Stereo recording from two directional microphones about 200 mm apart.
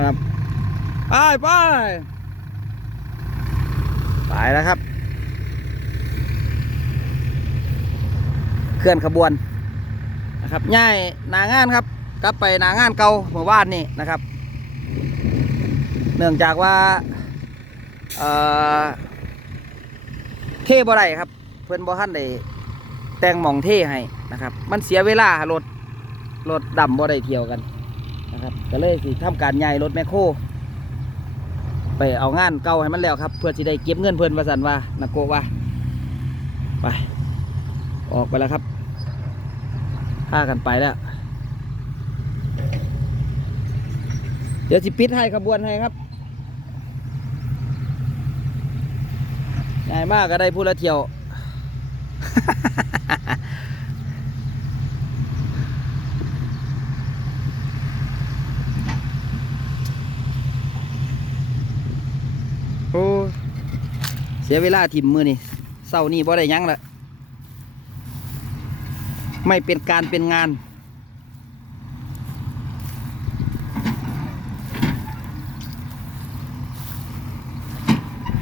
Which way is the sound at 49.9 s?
35° left (ahead or behind).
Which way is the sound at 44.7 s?
35° left (ahead or behind).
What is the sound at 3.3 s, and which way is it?
Vehicle, 10° right (ahead or behind).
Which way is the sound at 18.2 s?
10° left (ahead or behind).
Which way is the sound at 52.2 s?
15° left (ahead or behind).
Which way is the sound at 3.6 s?
5° left (ahead or behind).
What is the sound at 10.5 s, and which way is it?
Speech, 25° left (ahead or behind).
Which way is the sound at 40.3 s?
25° left (ahead or behind).